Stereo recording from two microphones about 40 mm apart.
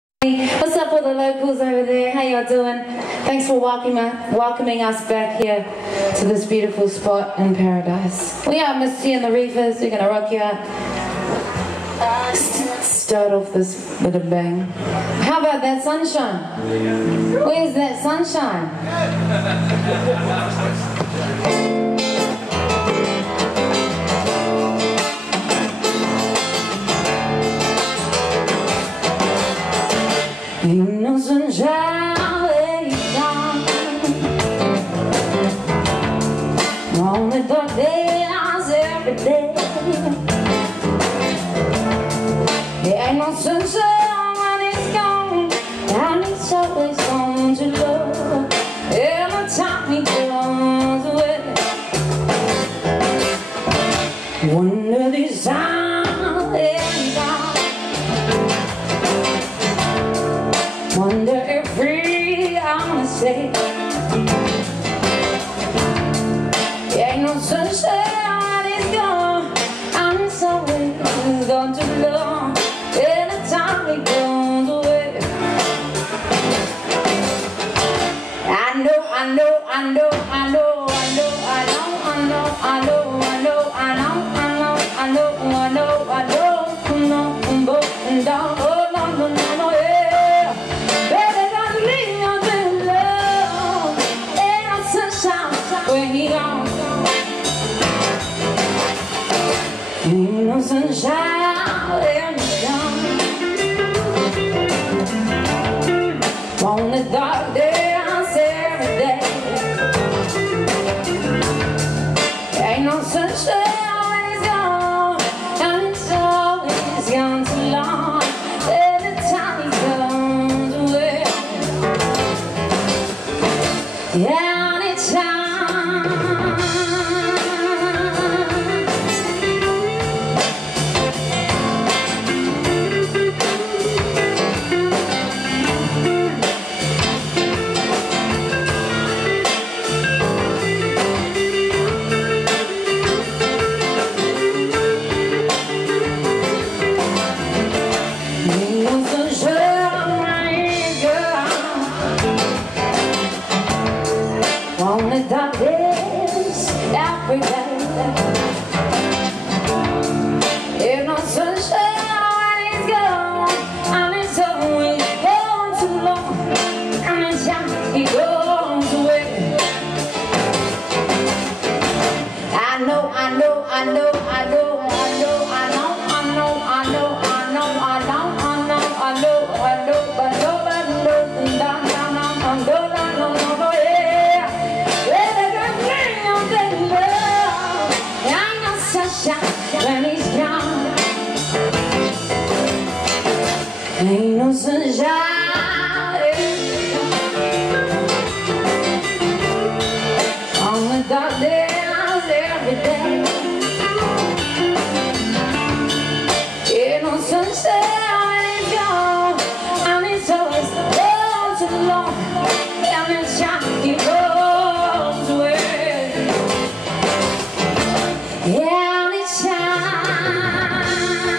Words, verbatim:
What's up with the locals over there? How y'all doing? Thanks for welcoming, welcoming us back here to this beautiful spot in paradise. We are Misty and the Reefers. We're gonna rock you out. Start off this with a bang. How about that sunshine? Where's that sunshine? Ain't no sunshine where you gone. Only dark days every day. There ain't no sunshine when it's gone. And it's always on to love. Every time he goes away. One of these times he's gone. Wonder if we gonna say there ain't no sunshine, it's gone. And it's always gone too long. Every time it goes away. I know, I know, I know, I know, I know, I know, I know, I know, I know, I know, I know, I know, I know, I know, I know, both and down. Oh no, no, no, no, yeah. When he gone, ain't no sunshine when he's gone. Only dark days every day. Ain't no sunshine when he's gone, and it's always gone too long. Every time he goes away, yeah, anytime. Only dark days every day. If no sunshine when he's gone, and it's always gone too long. And it's time he goes away. I know, I know, I know, I know, I know, I know, I know, I know, I know, I know, I know, I know, I know, but nobody knows. Down, down, down, down, down, down, down, down, yeah. When he's gone, ain't no sunshine, only dark days every day. Ain't no sunshine when he's gone, and it's always gone too long. And it's time he goes away. Yeah.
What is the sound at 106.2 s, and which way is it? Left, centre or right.
Music, centre.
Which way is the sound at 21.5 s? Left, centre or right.
Centre.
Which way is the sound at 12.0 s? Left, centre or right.
Centre.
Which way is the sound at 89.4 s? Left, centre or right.
Centre.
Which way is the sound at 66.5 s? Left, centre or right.
Centre.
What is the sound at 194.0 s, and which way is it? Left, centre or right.
Female singing, centre.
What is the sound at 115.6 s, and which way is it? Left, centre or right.
Music, centre.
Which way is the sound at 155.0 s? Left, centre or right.
Centre.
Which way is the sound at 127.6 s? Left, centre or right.
Centre.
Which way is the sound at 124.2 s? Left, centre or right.
Centre.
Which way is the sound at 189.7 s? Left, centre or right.
Centre.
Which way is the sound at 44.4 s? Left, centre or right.
Centre.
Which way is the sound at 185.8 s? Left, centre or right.
Centre.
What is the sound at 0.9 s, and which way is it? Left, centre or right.
Speech, centre.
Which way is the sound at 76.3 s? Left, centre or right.
Centre.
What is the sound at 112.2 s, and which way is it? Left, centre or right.
Music, centre.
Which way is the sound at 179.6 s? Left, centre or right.
Centre.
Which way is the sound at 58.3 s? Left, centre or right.
Centre.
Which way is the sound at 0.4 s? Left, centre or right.
Centre.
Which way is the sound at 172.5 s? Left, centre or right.
Centre.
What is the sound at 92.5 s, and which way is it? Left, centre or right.
Music, centre.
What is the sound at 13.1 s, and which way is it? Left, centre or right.
Speech, centre.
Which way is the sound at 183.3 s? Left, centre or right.
Centre.